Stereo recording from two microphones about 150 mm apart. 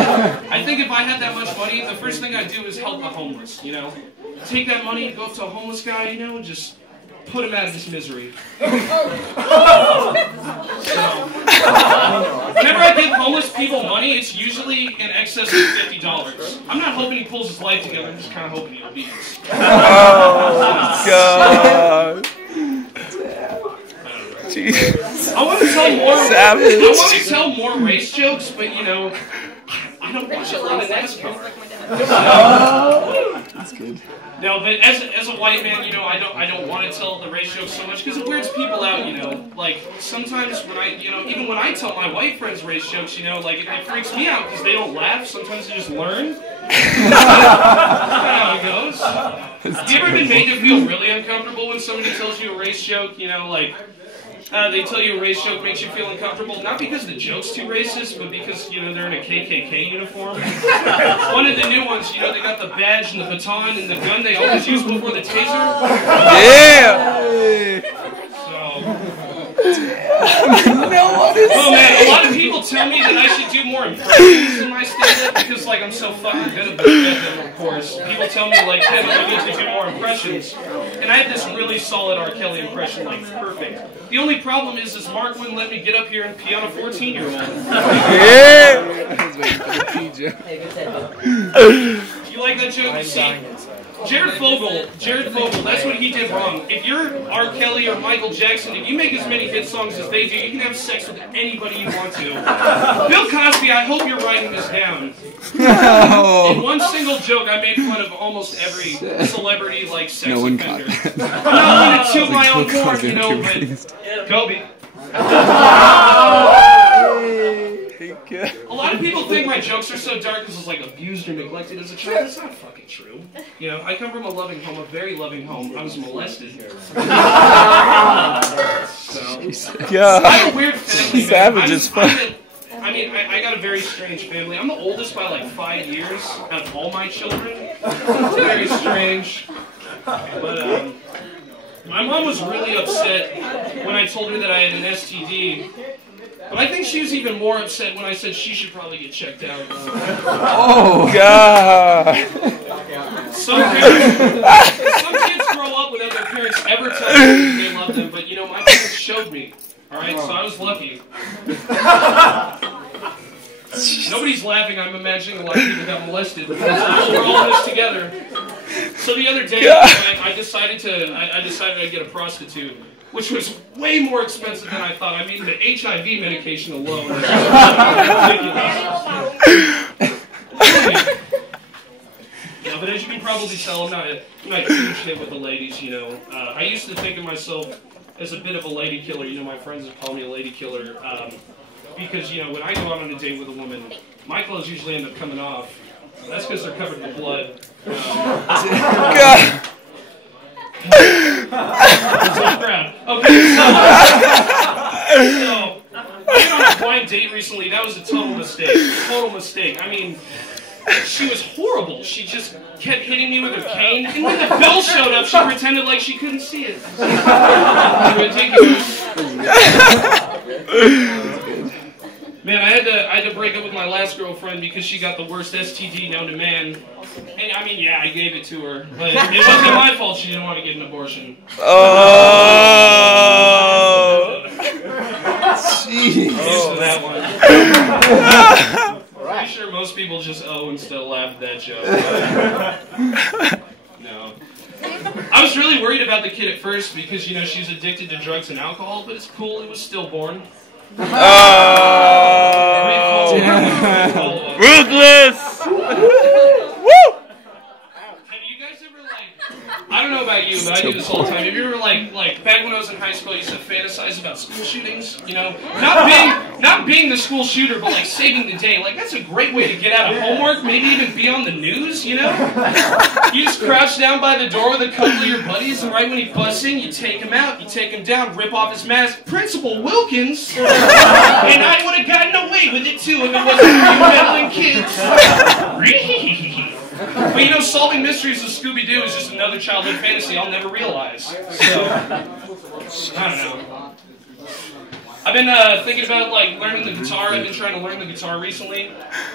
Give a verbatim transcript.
I think if I had that much money, the first thing I'd do is help the homeless, you know? Take that money, go up to a homeless guy, you know, and just put him out of his misery. So, whenever I give homeless people money, it's usually in excess of fifty dollars. I'm not hoping he pulls his life together, I'm just kind of hoping he leaves. Oh, God. I want to tell more. Savage. I want to tell more race jokes, but you know, I don't watch a lot of NASCAR. Oh, that's good. No, but as a, as a white man, you know, I don't I don't want to tell the race jokes so much because it weirds people out. You know, like sometimes when I, you know, even when I tell my white friends race jokes, you know, like it, it freaks me out because they don't laugh. Sometimes they just learn. That's how it goes. Have you ever been made to feel really uncomfortable when somebody tells you a race joke? You know, like. Uh, they tell you a race joke makes you feel uncomfortable, not because the joke's too racist, but because, you know, they're in a K K K uniform. One of the new ones, you know, they got the badge and the baton and the gun they always use before the taser. Yeah! So... no one is oh man, a lot of people tell me that I should do more impressions in my stand-up because, like, I'm so fucking good at them, of course. People tell me, like, hey, I need to do more impressions. And I have this really solid R. Kelly impression, like, perfect. The only problem is, is Mark wouldn't let me get up here and pee on a fourteen-year-old. Yeah! You like that joke? See, Jared Fogle, Jared Fogle, that's what he did wrong. If you're R. Kelly or Michael Jackson, if you make as many hit songs as they do, you can have sex with anybody you want to. Bill Cosby, I hope you're writing this down. No. In one single joke, I made fun of almost every celebrity, like, sex no one offender. I'm not going to toot my own horn, you know, but Kobe. A lot of people think my jokes are so dark because I was, like, abused or neglected as a child. That's not fucking true. You know, I come from a loving home, a very loving home. I was molested. So, yeah. I have a weird family, Savage as fuck. I mean, I, I got a very strange family. I'm the oldest by, like, five years out of all my children. It's very strange. But, um... my mom was really upset when I told her that I had an S T D. But I think she was even more upset when I said she should probably get checked out. Oh, God. Some kids, some kids grow up without their parents ever telling them they love them, but, you know, my parents showed me. Alright, so I was lucky. Nobody's laughing. I'm imagining a lot of people got molested. We're all in this together. So the other day, I, I decided to, I, I decided I'd get a prostitute, which was way more expensive than I thought. I mean, the H I V medication alone was ridiculous. Yeah, but as you can probably tell, I'm not, I'm not huge hit with the ladies, you know. Uh, I used to think of myself as a bit of a lady killer. You know, my friends would call me a lady killer. Um, because, you know, when I go out on a date with a woman, my clothes usually end up coming off. That's because they're covered with blood. Um, God. Crap. Okay, so, so I went on a blind date recently. That was a total mistake. Total mistake. I mean, she was horrible. She just kept hitting me with her cane. And when the bill showed up, she pretended like she couldn't see it. Ridiculous. Man, I had to I had to break up with my last girlfriend because she got the worst S T D known to man. And I mean, yeah, I gave it to her, but it wasn't my fault she didn't want to get an abortion. Oh, jeez. Oh, that one. I'm sure most people just oh and still laugh at that joke. No. I was really worried about the kid at first because, you know, she's addicted to drugs and alcohol, but it's cool. It was stillborn. Oh, ruthless! Woo! Have you guys ever, like, I don't know about you, but I do this all the time. Have you ever, like, like back when I was in high school, I used to fantasize about school shootings, you know? Not being, not being the school shooter, but, like, saving the day. Like, that's a great way to get out of homework, maybe even be on the news, you know? You just crouch down by the door with a couple of your buddies, and right when he busts in, you take him out, you take him down, rip off his mask. Principal Wilkins! And I would have gotten away with it, too, if it wasn't for you meddling kids. But, you know, solving mysteries with Scooby-Doo is just another childhood fantasy I'll never realize. So, I don't know. I've been uh, thinking about, like, learning the guitar. I've been trying to learn the guitar recently.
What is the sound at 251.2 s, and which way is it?
Speech, 5° left (ahead or behind).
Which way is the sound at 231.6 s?
Centre (ahead or behind).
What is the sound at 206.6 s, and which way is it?
Chuckle, centre (ahead or behind).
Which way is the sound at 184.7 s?
20° right (ahead or behind).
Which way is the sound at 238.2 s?
Centre (ahead or behind).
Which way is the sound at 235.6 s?
40° right (ahead or behind).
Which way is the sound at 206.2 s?
15° left (ahead or behind).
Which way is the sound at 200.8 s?
5° left (ahead or behind).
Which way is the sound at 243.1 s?
Centre (ahead or behind).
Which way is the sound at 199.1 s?
10° left (ahead or behind).